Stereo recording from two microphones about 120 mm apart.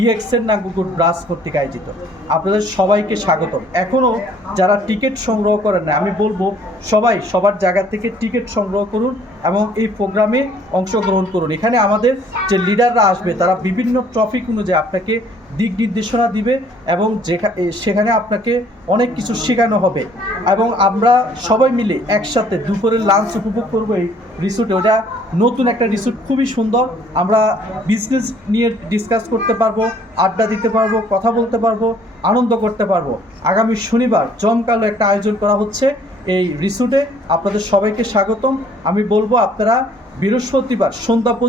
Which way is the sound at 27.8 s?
35° right (ahead or behind).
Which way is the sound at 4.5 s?
35° right (ahead or behind).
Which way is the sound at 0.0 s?
35° right (ahead or behind).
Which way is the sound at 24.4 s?
40° right (ahead or behind).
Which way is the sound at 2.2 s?
40° right (ahead or behind).